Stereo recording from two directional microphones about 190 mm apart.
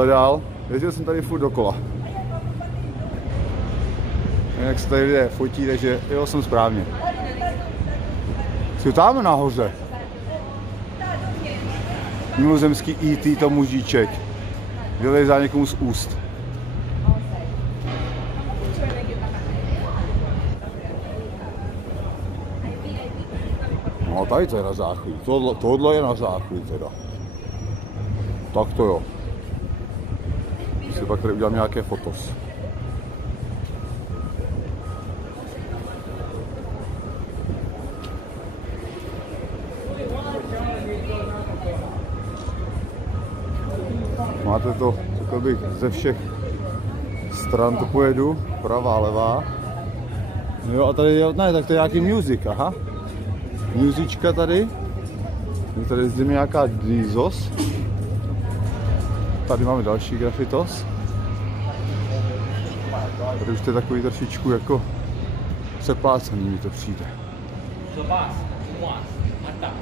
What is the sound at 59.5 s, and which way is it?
Speech, 10° right (ahead or behind).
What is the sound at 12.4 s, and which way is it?
Speech, 10° right (ahead or behind).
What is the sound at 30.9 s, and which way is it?
Speech, 10° right (ahead or behind).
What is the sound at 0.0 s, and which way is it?
Speech, 10° right (ahead or behind).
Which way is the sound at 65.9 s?
20° right (ahead or behind).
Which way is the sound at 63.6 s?
10° right (ahead or behind).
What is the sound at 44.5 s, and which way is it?
Music, 20° right (ahead or behind).